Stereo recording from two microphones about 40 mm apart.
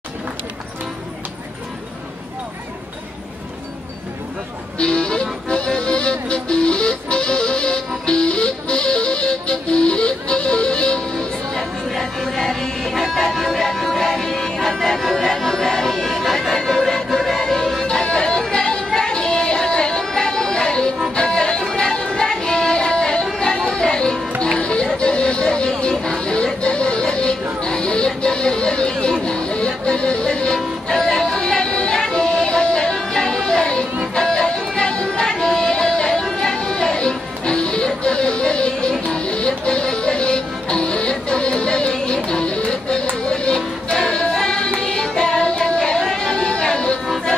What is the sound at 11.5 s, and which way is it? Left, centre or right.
Music, centre.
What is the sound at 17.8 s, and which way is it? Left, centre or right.
Music, left.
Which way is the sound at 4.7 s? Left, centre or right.
Left.